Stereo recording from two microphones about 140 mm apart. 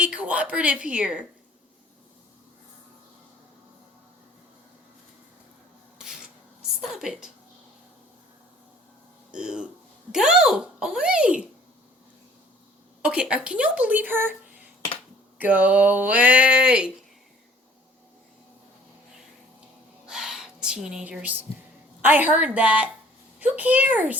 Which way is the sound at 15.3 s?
10° right (ahead or behind).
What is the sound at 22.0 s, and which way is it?
Speech, 15° right (ahead or behind).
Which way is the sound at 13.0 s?
5° right (ahead or behind).